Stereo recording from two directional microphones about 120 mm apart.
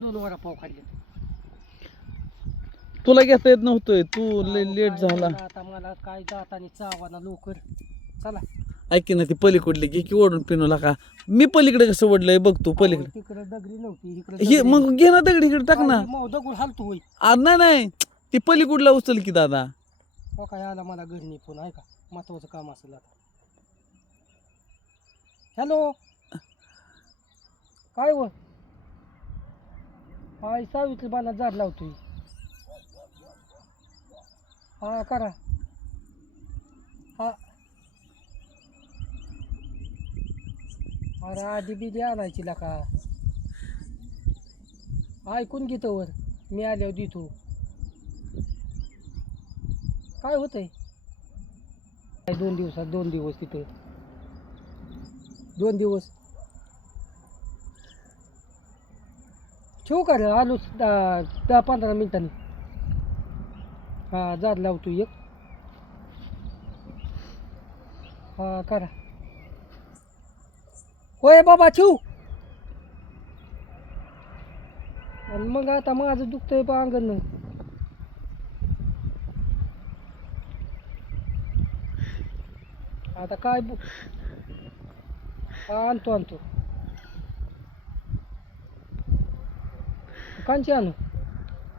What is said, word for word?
वडापाव खाल्ले. तुला घेता येत नव्हतं, तू लेट झाला. आता मला काय जाताना चावाना लवकर. चला ऐक ना, ती पलीकडली घे की ओढून पिनूला का. मी पलीकडे कसं ओढलंय बघ तू. पलीकडे तिकडे दगडी नव्हती, हे मग घे ना दगडी, इकडे टाक ना. दगड हालतो होय. नाही नाही, ती पलीकडला उचल की दादा. हो काय आला मला घरी फोन, आहे का महत्वाचं काम असेल आता. हॅलो काय हो, हाय सावित्री बाला झाड लावतोय. हा करा. हा अरे आधी बिधी आणायची ला का. ऐकून घेतो वर, मी आल्यावर देतो. काय होतंय दोन दिवसात, दोन दिवस तिथे दोन दिवस ठेवू का रे. आलो दहा पंधरा मिनिटांनी. हा झाड लावतो एक. हा करा. होय बाबा ठेवू. आणि मग आता माझं दुखतंय बा अंगण. आता काय आणतो आणतो कांची आणू.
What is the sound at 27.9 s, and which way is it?
Speech, 55° left (ahead or behind).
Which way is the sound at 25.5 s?
55° left (ahead or behind).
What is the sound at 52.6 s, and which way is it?
Speech, 55° left (ahead or behind).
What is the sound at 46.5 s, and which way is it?
Speech, 55° left (ahead or behind).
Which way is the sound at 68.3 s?
60° left (ahead or behind).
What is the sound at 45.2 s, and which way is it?
Speech, 60° left (ahead or behind).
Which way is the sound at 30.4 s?
50° left (ahead or behind).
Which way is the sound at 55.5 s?
50° left (ahead or behind).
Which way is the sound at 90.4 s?
60° left (ahead or behind).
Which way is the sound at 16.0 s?
85° left.